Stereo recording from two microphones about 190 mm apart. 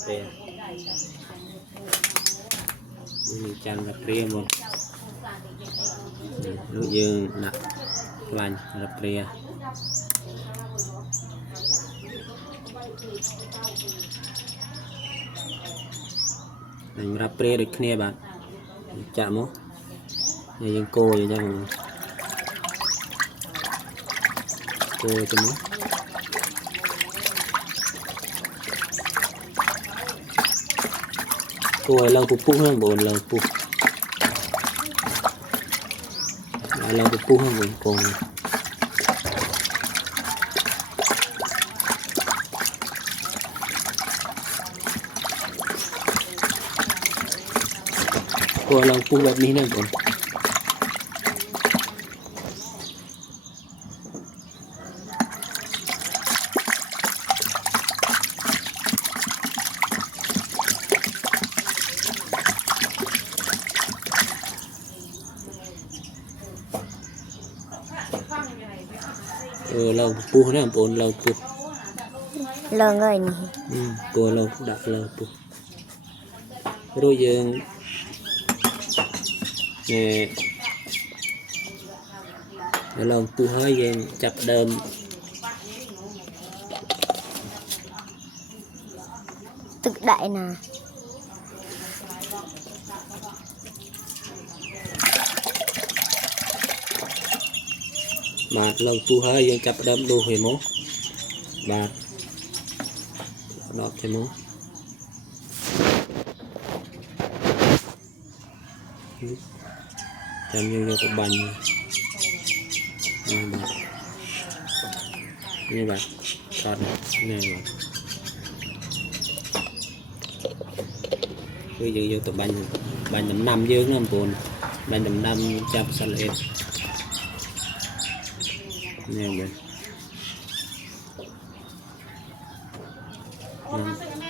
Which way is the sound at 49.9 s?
20° left (ahead or behind).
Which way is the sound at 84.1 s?
50° left (ahead or behind).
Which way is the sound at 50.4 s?
15° left (ahead or behind).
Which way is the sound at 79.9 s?
45° left (ahead or behind).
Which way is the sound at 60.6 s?
5° left (ahead or behind).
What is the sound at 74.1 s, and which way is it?
Speech, 55° left (ahead or behind).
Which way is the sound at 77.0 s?
50° left (ahead or behind).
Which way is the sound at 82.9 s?
60° left (ahead or behind).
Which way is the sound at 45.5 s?
10° left (ahead or behind).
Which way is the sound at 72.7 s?
10° right (ahead or behind).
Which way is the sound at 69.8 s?
50° left (ahead or behind).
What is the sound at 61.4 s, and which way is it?
Water, 5° left (ahead or behind).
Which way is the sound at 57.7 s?
15° left (ahead or behind).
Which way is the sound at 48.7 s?
15° left (ahead or behind).